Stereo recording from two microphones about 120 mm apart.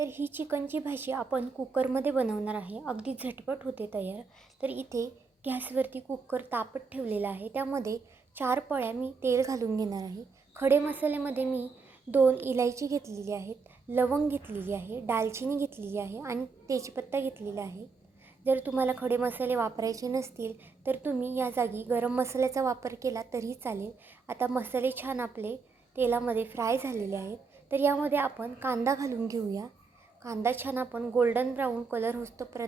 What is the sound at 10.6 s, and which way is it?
A woman's voice, 20° right (ahead or behind).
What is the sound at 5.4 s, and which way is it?
A woman's voice, 15° right (ahead or behind).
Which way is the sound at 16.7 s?
25° right (ahead or behind).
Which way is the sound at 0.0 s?
20° right (ahead or behind).